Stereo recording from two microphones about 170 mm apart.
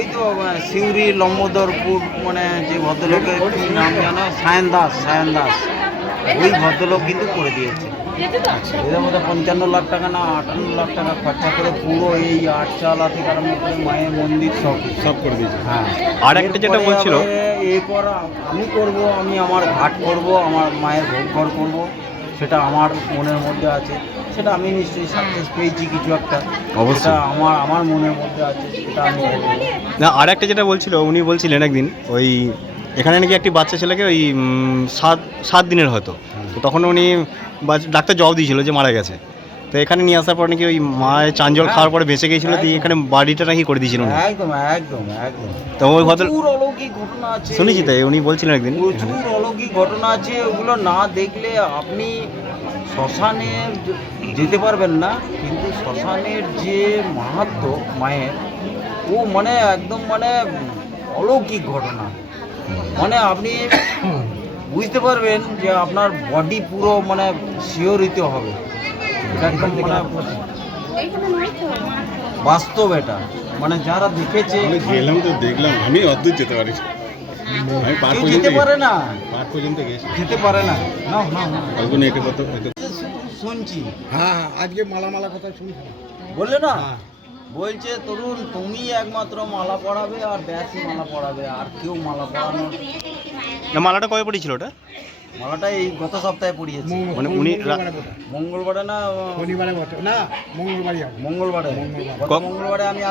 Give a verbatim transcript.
তো সিউড়ি লম্বোদরপুর মানে যে ভদ্রলোকের কি নাম জানো সায়ন দাস সায়ন দাস ওই ভদ্রলোক কিন্তু করে দিয়েছে। এদের মধ্যে পঞ্চান্ন লাখ টাকা না আটান্ন লাখ টাকা খরচা করে পুরো এই আটচালা থেকে আরম্ভ করে মায়ের মন্দির সব সব করে দিয়েছে। হ্যাঁ, আর একটা যেটা বলছিল এরপর আমি করব, আমি আমার ঘাট করব, আমার মায়ের ভোগ ঘর করব, সেটা আমার মনের মধ্যে আছে। সেটা আমি নিশ্চয়ই সাকসেস পেয়েছি কিছু একটা, অবশ্যই আমার আমার মনের মধ্যে আছে, সেটা আমি না। আর একটা যেটা বলছিল উনি বলছিলেন একদিন ওই এখানে নাকি একটি বাচ্চা ছেলেকে ওই সাত সাত দিনের হয়তো, তো তখন উনি ডাক্তার জবাব দিয়েছিল যে মারা গেছে। তো এখানে নিয়ে আসার পর নাকি ওই মায়ের চান জল খাওয়ার পরে বেঁচে গিয়েছিল, দিয়ে এখানে বাড়িটা নাকি করে দিয়েছিল। একদম একদম একদম তো ওই ভদ্র অলৌকিক ঘটনা আছে, শুনেছি তাই উনি বলছিলেন একদিন প্রচুর অলৌকিক ঘটনা আছে। ওগুলো না দেখলে আপনি শ্মশানে যেতে পারবেন না, কিন্তু শ্মশানের যে মাহাত্ম্য মায়ের ও মানে একদম মানে অলৌকিক ঘটনা। মানে আপনি বুঝতে পারবেন যে আপনার বডি পুরো মানে শিহরিত হবে, একদম মানে বাস্তব এটা। মানে যারা দেখেছে গেলাম তো দেখলাম, আমি অদ্ভুত যেতে পারি যেতে পারে না পার পর্যন্ত যেতে পারে না না শুনছি। হ্যাঁ, আজকে মালা মালা কথা শুনছি বললে না, বলছে তরুণ তুমি একমাত্র মালা পড়াবে আর ব্যাসই মালা পড়াবে, আর কেউ মালা পড়ানো না। মালাটা কবে পড়েছিল ওটা? মালাটা এই গত সপ্তাহে পড়িয়েছে, মানে উনি মঙ্গলবারে না শনিবারে না মঙ্গলবারে মঙ্গলবারে মঙ্গলবারে আমি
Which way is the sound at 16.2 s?
10° left (ahead or behind).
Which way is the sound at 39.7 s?
10° left (ahead or behind).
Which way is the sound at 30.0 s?
5° left (ahead or behind).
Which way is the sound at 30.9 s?
20° left (ahead or behind).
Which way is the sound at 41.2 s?
5° left (ahead or behind).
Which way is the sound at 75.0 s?
80° left.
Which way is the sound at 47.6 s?
20° left (ahead or behind).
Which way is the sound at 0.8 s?
Centre (ahead or behind).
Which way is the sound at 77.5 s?
80° left.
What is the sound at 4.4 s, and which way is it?
Speech, centre (ahead or behind).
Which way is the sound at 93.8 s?
Centre (ahead or behind).